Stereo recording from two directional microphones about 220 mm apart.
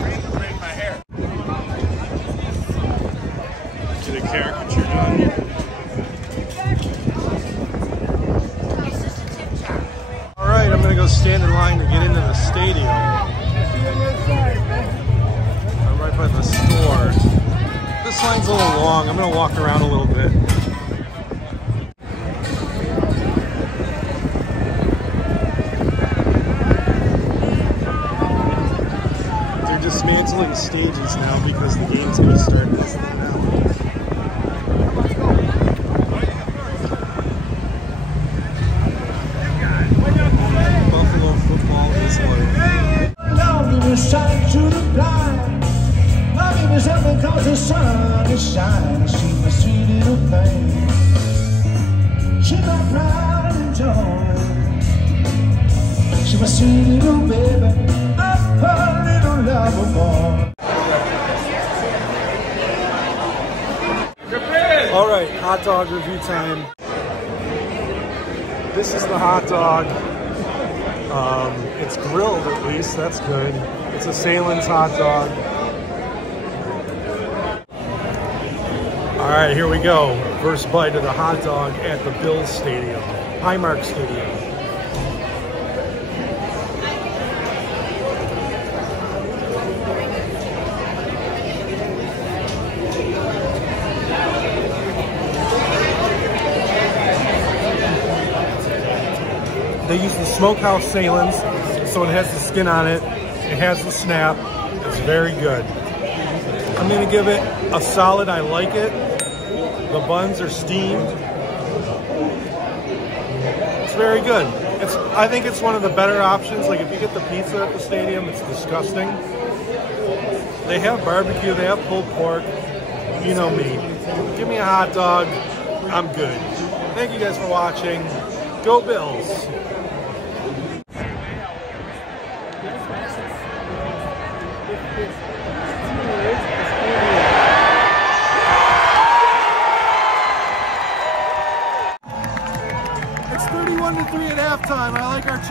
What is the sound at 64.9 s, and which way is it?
A man's voice, 15° left (ahead or behind).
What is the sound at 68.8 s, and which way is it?
Speech, 5° left (ahead or behind).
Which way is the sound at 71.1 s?
5° left (ahead or behind).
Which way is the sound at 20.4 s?
Centre (ahead or behind).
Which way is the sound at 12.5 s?
20° left (ahead or behind).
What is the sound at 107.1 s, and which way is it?
A man's voice, 5° left (ahead or behind).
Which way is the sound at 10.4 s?
15° left (ahead or behind).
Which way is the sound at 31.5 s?
20° left (ahead or behind).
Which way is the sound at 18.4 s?
5° left (ahead or behind).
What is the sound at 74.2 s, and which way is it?
Speech, 15° left (ahead or behind).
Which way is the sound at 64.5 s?
Centre (ahead or behind).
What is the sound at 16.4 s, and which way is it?
Music, centre (ahead or behind).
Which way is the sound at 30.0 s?
20° left (ahead or behind).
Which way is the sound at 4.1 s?
5° right (ahead or behind).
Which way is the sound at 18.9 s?
20° left (ahead or behind).